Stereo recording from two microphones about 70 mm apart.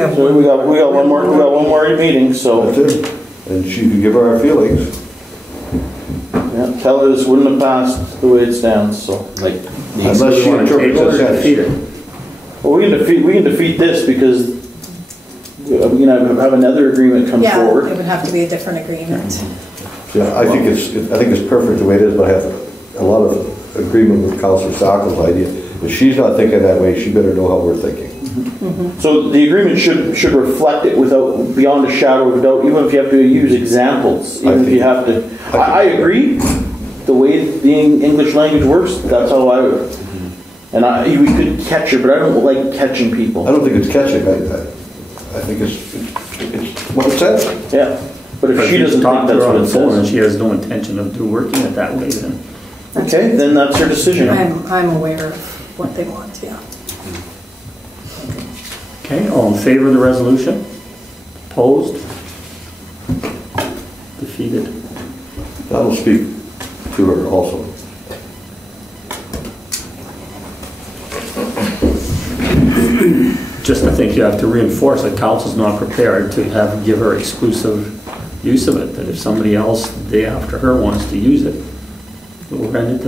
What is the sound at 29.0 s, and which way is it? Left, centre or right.
A man's voice, right.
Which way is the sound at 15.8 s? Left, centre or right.
Right.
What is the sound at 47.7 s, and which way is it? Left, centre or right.
Speech, right.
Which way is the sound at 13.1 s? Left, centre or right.
Right.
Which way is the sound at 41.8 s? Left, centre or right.
Right.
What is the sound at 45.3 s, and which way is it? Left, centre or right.
Speech, centre.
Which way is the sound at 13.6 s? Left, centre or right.
Right.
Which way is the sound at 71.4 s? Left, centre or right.
Centre.